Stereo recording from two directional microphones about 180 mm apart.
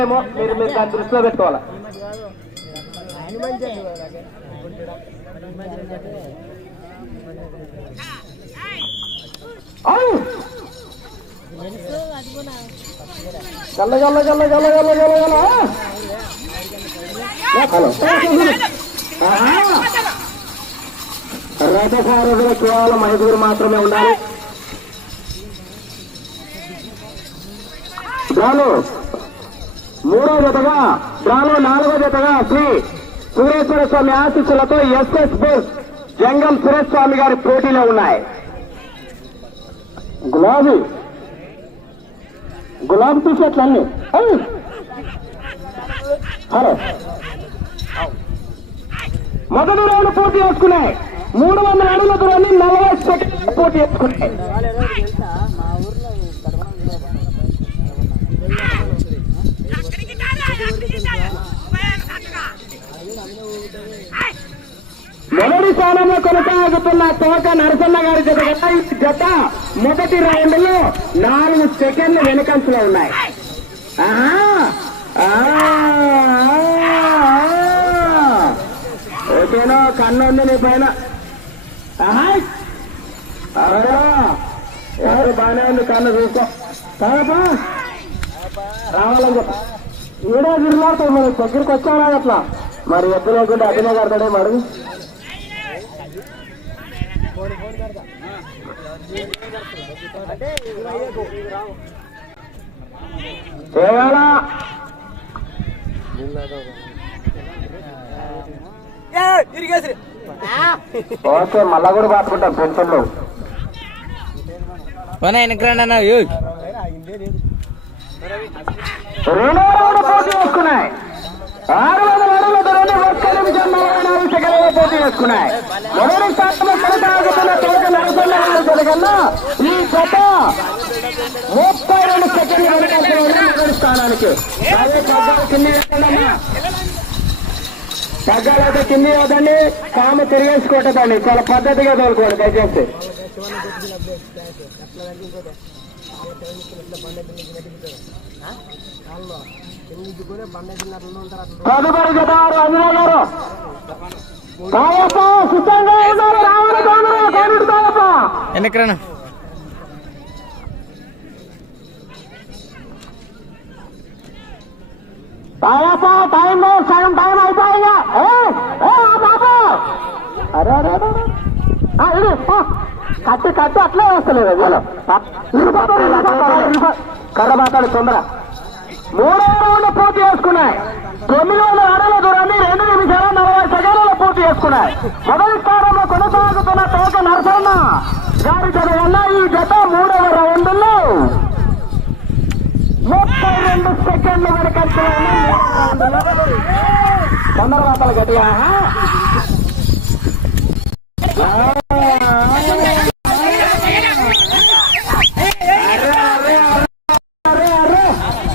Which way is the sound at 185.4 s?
20° left (ahead or behind).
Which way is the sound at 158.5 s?
50° left (ahead or behind).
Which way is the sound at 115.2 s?
35° right (ahead or behind).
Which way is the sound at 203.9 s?
70° left (ahead or behind).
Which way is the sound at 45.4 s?
Centre (ahead or behind).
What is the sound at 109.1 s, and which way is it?
A man's voice, 10° left (ahead or behind).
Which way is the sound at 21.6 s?
60° left (ahead or behind).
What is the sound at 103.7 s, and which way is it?
A man's voice, 15° left (ahead or behind).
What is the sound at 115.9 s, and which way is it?
Speech, 35° right (ahead or behind).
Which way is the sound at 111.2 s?
5° left (ahead or behind).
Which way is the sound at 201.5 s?
45° left (ahead or behind).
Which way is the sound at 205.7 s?
55° left (ahead or behind).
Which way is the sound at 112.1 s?
15° left (ahead or behind).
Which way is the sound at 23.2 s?
35° left (ahead or behind).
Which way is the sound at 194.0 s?
30° left (ahead or behind).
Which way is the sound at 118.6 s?
Centre (ahead or behind).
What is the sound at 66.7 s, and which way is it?
A man's voice, 45° left (ahead or behind).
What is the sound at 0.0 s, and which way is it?
A man's voice, 20° left (ahead or behind).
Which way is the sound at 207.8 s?
55° left (ahead or behind).